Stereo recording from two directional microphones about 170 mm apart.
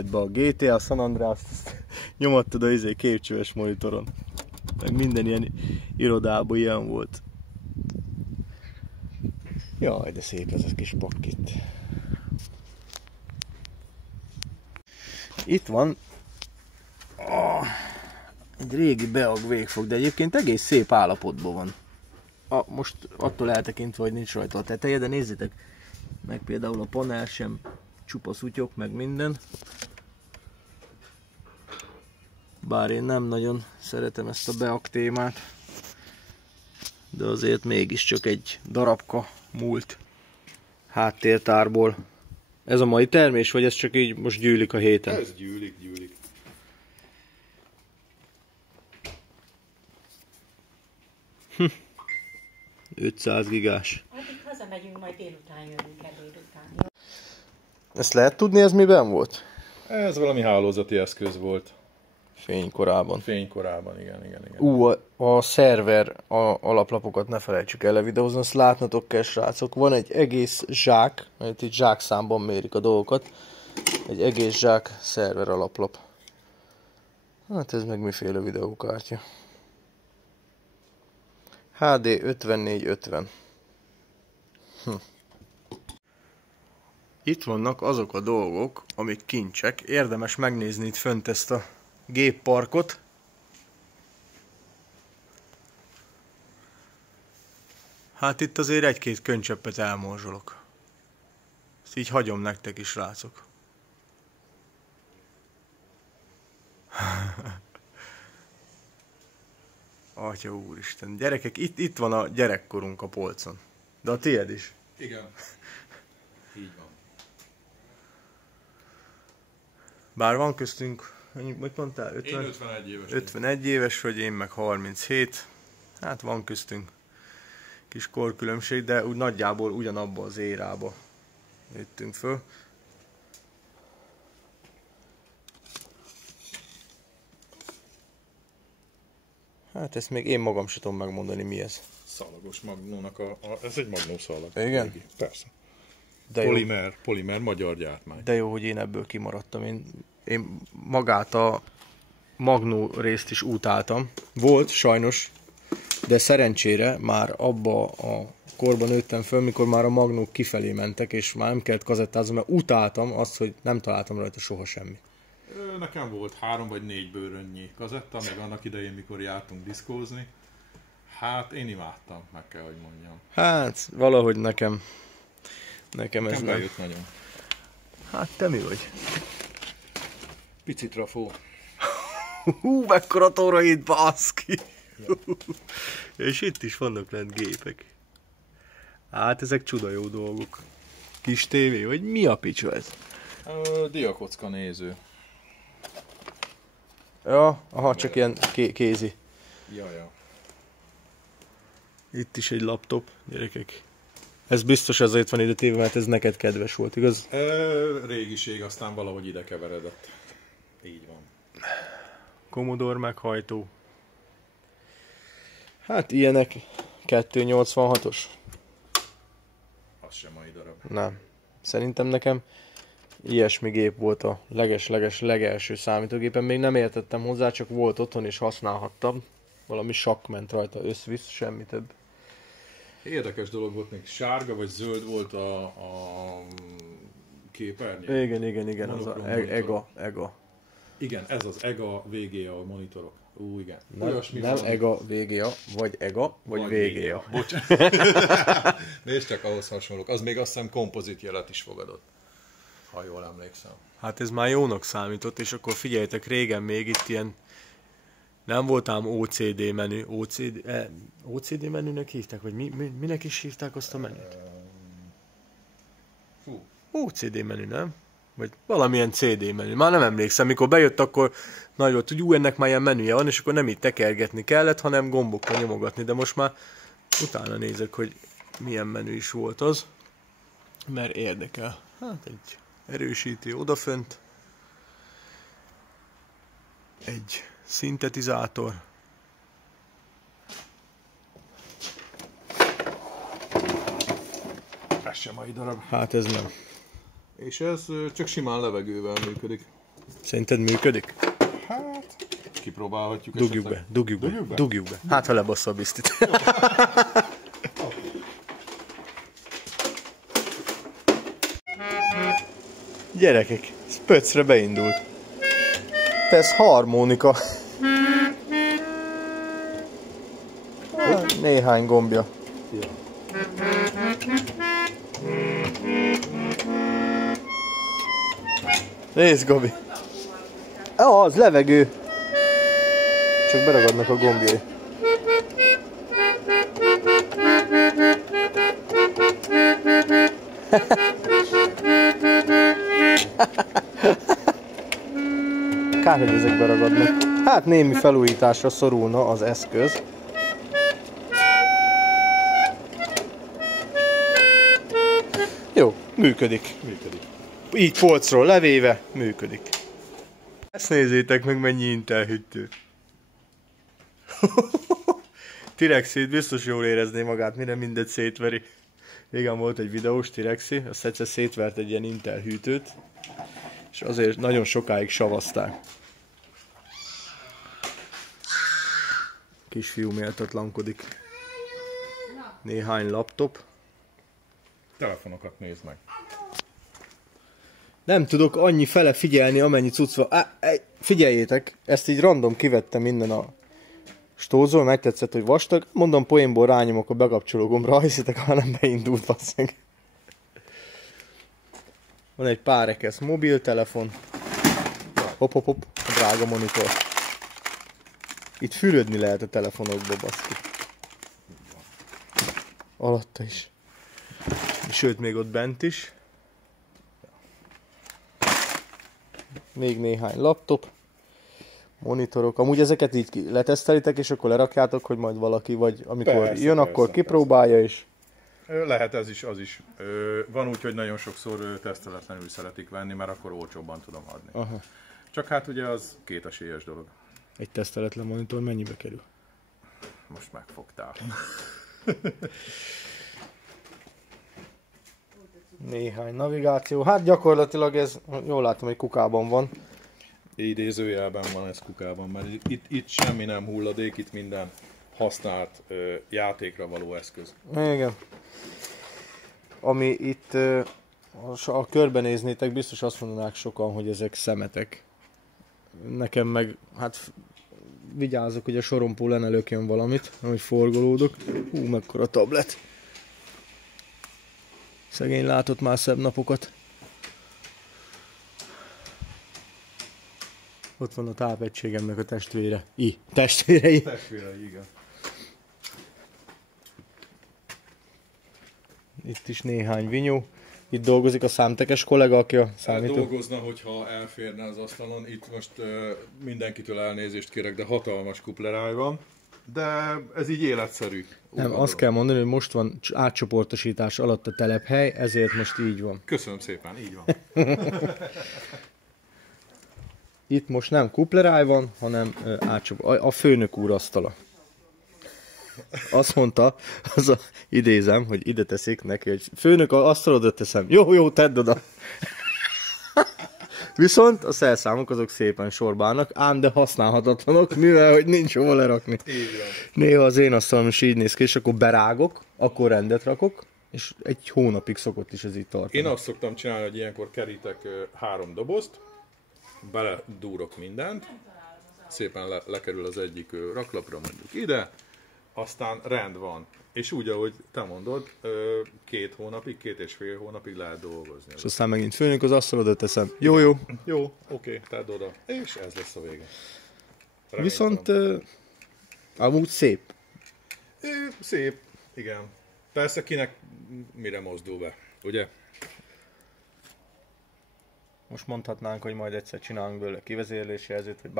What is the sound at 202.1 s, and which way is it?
Speech, 20° left (ahead or behind).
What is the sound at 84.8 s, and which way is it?
Speech, 25° left (ahead or behind).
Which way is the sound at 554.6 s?
30° left (ahead or behind).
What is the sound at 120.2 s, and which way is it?
Speech, 10° left (ahead or behind).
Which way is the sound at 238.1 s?
5° left (ahead or behind).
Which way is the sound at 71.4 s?
35° left (ahead or behind).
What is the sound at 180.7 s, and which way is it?
Speech, 60° left (ahead or behind).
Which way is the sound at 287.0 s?
20° left (ahead or behind).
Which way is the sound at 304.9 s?
20° left (ahead or behind).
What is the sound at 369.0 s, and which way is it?
Speech, 25° left (ahead or behind).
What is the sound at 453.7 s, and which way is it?
Speech, 90° left.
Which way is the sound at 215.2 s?
25° left (ahead or behind).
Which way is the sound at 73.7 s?
55° left (ahead or behind).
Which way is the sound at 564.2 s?
65° left (ahead or behind).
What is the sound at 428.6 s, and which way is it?
Speech, centre (ahead or behind).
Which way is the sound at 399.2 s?
20° left (ahead or behind).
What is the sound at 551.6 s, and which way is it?
Speech, 90° left.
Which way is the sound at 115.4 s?
10° left (ahead or behind).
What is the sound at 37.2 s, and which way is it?
Speech, 30° left (ahead or behind).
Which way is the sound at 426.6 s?
5° left (ahead or behind).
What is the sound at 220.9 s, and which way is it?
Speech, 20° left (ahead or behind).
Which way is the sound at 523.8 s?
25° left (ahead or behind).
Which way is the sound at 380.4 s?
5° left (ahead or behind).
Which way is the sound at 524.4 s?
5° left (ahead or behind).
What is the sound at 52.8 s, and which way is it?
Speech, 50° left (ahead or behind).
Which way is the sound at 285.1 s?
25° left (ahead or behind).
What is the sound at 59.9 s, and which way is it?
Speech, 45° right (ahead or behind).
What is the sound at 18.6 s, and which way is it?
Speech, 10° left (ahead or behind).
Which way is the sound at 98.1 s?
5° left (ahead or behind).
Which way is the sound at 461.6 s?
35° left (ahead or behind).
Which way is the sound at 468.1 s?
65° left (ahead or behind).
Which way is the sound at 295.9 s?
60° left (ahead or behind).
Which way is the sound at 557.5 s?
70° left (ahead or behind).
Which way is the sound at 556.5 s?
90° left.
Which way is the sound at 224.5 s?
40° left (ahead or behind).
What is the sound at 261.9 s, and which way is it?
Speech, 15° right (ahead or behind).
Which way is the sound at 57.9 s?
15° left (ahead or behind).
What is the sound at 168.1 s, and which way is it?
Speech, 50° left (ahead or behind).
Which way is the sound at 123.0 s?
20° left (ahead or behind).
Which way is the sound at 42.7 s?
30° left (ahead or behind).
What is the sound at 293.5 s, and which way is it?
Bird, 30° left (ahead or behind).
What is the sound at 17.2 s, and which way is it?
Dog, 15° left (ahead or behind).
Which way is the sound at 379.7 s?
20° left (ahead or behind).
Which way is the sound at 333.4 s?
30° right (ahead or behind).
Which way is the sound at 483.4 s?
60° left (ahead or behind).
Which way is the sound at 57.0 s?
25° left (ahead or behind).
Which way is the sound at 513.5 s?
35° left (ahead or behind).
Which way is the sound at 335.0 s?
35° right (ahead or behind).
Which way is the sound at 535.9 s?
35° left (ahead or behind).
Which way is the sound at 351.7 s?
20° right (ahead or behind).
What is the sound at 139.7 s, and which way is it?
Speech, 15° left (ahead or behind).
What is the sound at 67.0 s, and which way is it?
Speech, 15° left (ahead or behind).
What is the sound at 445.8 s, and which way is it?
Speech, centre (ahead or behind).